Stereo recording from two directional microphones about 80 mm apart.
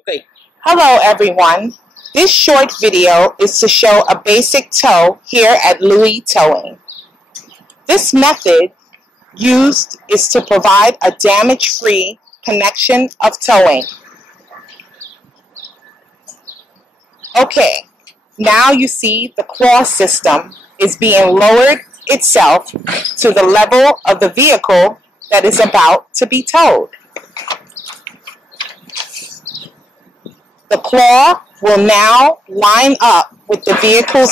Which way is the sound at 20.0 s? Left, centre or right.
Right.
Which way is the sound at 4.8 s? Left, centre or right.
Centre.